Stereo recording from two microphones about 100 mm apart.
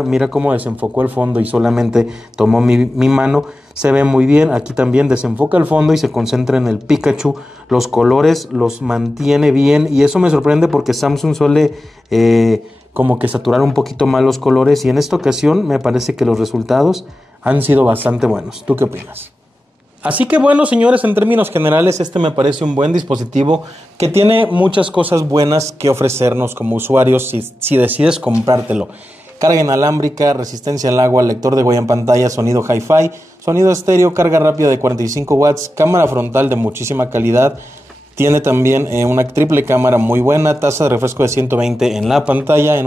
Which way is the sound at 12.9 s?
20° right (ahead or behind).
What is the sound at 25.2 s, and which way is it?
A man's voice, 35° right (ahead or behind).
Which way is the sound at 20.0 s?
15° right (ahead or behind).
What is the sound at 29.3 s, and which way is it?
A man's voice, 35° right (ahead or behind).